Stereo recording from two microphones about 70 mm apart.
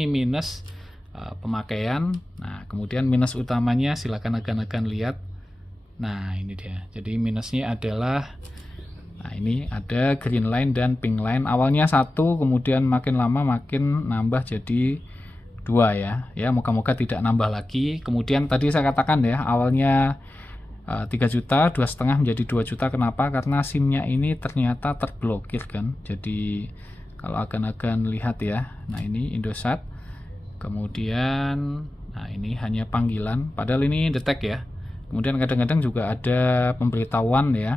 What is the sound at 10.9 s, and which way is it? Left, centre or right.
Speech, left.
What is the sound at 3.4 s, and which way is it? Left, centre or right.
Speech, centre.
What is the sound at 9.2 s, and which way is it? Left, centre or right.
Speech, centre.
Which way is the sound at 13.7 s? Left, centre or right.
Left.